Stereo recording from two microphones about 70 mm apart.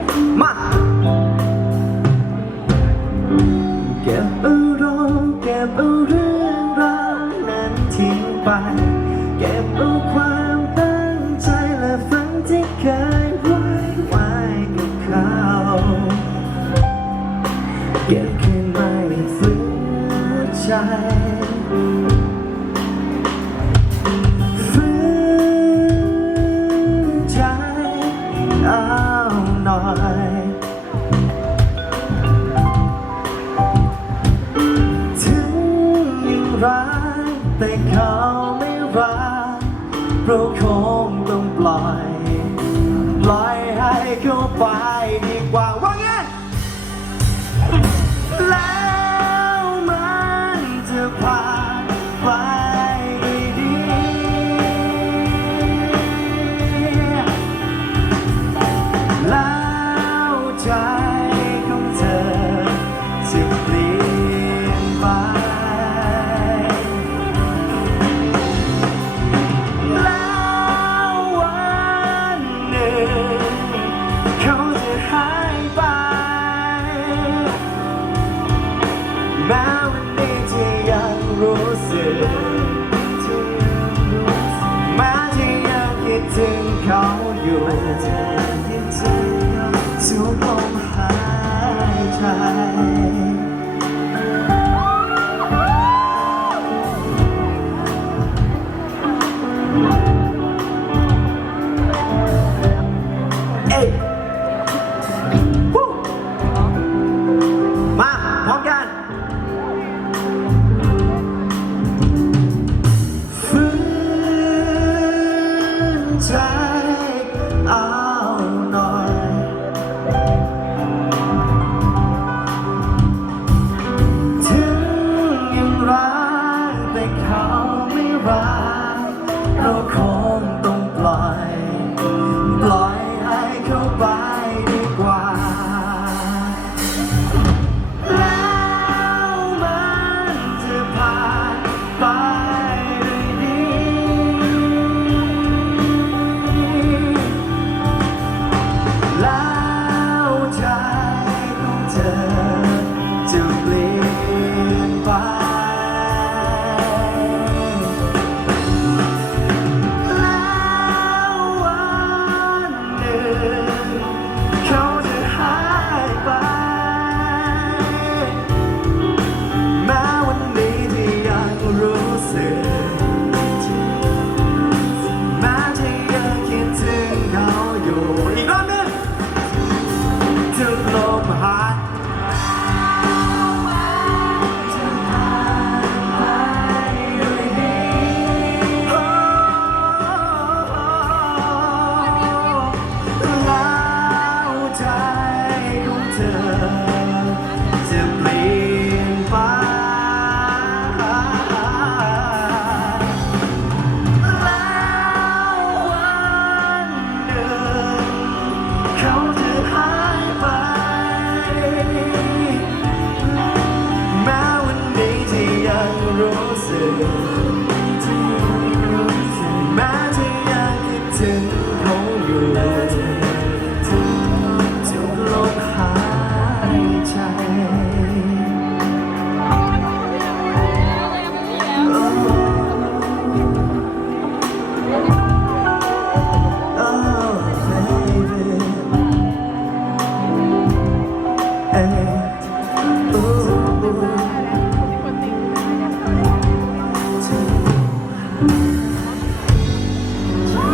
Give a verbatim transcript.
มาเก็บเอารมณ์เก็บเอาเรื่องราวนั้นทิ้งไปเก็บเอาความตั้งใจและฝันที่เคยไว้ไว้กับเขาเก็บขึ้นมาอีกฝืนใจฝืนใจเอาหน่อยแต่เขาไม่รักเราคงต้องปล่อยปล่อยให้เขาไปดีกว่าว่าไงแล้วมันจะผ่านไปดีแล้วใจของเธอจะเปลี่ยนไปแม้วันนี้ที่ยังรู้สึกแม้ที่ยังคิดถึงเขาอยู่ทุกลมหายใจเอ้ยมาพร้อมกันใจเอาหน่อยถึงยังรักแต่เขาไม่รักเราคงต้องปล่อยปล่อยให้เขาไปดีกว่าแล้วมันจะผ่านไปจะเปลี่ยนไปแล้ววันหนึ่งเขาจะหายไปแม้วันนี้ที่ยังรู้สึกแม้ที่ยังคิดถึงเขาอยู่อีกรอบหนึ่งถึงลมหายจะเปลี่ยนไปแล้ววันหนึ่งเขาจะหายไปแม้วันนี้ที่ยังรู้สึกแม้ที่ยังคิดถึงเขาอยู่ทุกลมหายใจ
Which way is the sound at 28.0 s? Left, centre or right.
Right.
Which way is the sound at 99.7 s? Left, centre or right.
Right.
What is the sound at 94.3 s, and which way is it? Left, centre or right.
Music, right.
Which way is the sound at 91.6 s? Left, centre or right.
Right.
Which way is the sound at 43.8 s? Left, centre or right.
Right.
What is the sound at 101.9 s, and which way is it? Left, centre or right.
Music, right.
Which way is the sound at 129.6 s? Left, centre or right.
Right.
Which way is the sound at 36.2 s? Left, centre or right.
Right.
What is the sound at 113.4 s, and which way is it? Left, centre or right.
Music, right.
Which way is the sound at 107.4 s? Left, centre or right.
Right.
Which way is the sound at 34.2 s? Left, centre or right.
Right.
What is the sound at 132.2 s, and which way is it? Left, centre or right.
Music, right.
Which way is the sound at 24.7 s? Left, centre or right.
Right.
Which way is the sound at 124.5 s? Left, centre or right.
Right.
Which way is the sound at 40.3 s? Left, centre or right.
Right.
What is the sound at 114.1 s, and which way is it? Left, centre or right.
Music, right.